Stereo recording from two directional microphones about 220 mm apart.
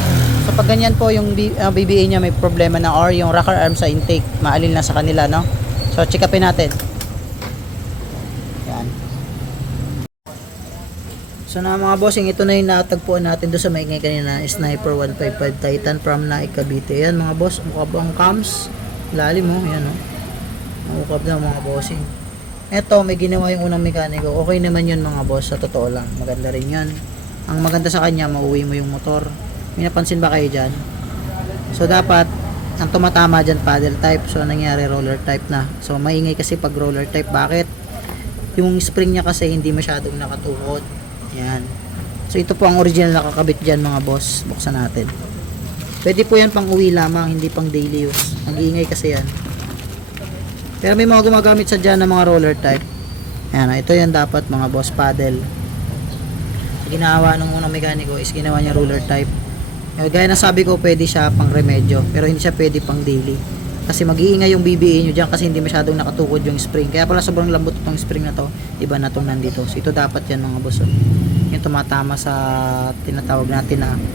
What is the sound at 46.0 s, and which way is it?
Speech, 50° right (ahead or behind).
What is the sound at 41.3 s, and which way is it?
Speech, 40° right (ahead or behind).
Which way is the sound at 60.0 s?
45° right (ahead or behind).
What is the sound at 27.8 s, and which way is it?
A man's voice, 45° right (ahead or behind).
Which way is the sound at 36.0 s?
40° right (ahead or behind).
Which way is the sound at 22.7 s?
40° right (ahead or behind).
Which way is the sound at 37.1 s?
45° right (ahead or behind).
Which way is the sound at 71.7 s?
45° right (ahead or behind).